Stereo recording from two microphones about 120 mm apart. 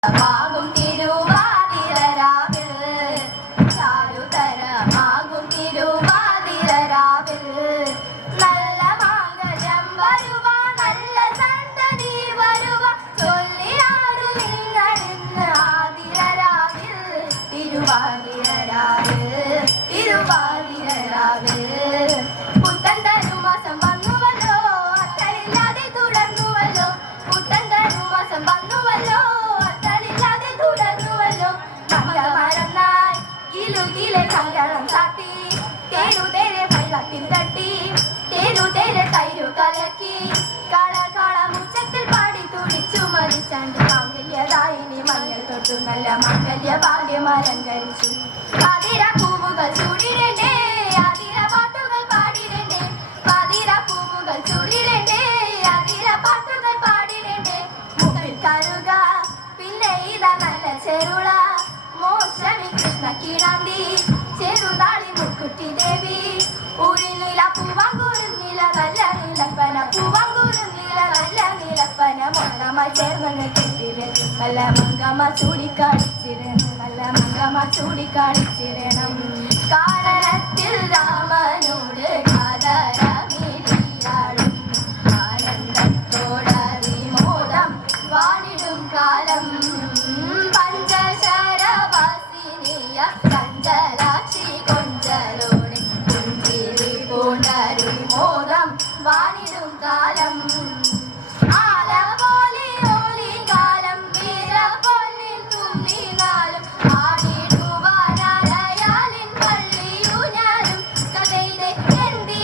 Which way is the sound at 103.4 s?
20° right (ahead or behind).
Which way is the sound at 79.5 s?
25° right (ahead or behind).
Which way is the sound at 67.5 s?
15° right (ahead or behind).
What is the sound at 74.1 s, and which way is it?
Speech, 20° right (ahead or behind).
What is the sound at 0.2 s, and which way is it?
Music, 20° right (ahead or behind).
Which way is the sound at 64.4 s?
20° right (ahead or behind).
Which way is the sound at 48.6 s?
20° right (ahead or behind).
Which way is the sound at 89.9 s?
20° right (ahead or behind).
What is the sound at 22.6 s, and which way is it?
Music, 20° right (ahead or behind).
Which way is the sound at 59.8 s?
20° right (ahead or behind).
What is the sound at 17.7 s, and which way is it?
Music, 20° right (ahead or behind).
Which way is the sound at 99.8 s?
20° right (ahead or behind).